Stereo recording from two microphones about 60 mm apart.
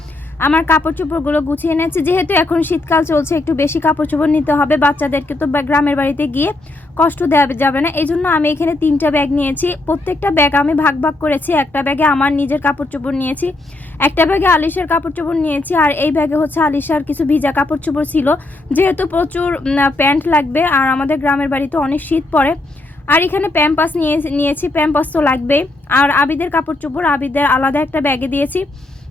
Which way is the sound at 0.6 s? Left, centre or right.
Left.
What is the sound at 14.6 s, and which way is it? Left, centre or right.
A woman's voice, left.